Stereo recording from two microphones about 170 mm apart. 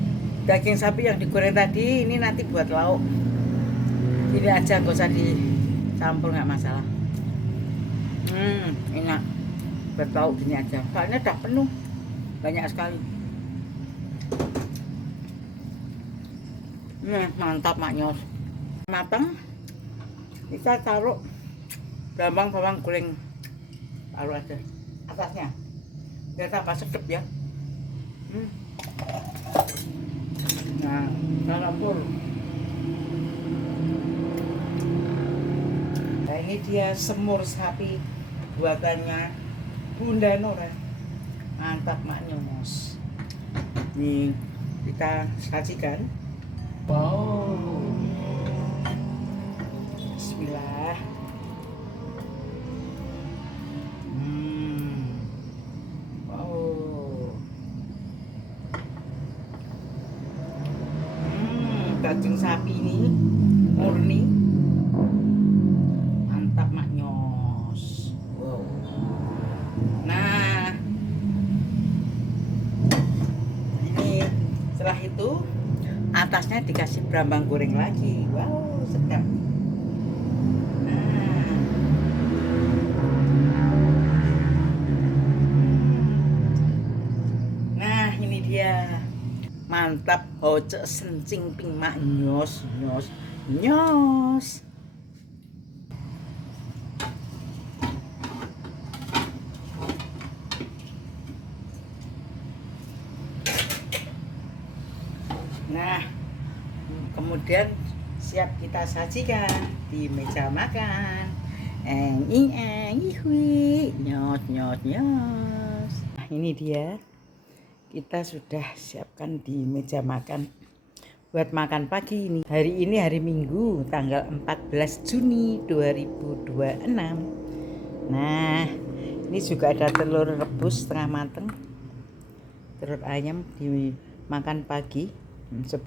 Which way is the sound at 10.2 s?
85° left.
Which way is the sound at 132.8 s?
Centre (ahead or behind).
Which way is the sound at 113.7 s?
85° left.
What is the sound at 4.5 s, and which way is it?
Speech, 80° left.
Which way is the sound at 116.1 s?
5° left (ahead or behind).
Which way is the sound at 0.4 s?
85° left.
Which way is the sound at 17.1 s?
60° left (ahead or behind).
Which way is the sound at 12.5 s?
70° left (ahead or behind).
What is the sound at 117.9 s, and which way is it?
A woman's voice, 5° left (ahead or behind).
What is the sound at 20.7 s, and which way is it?
Speech, 80° left.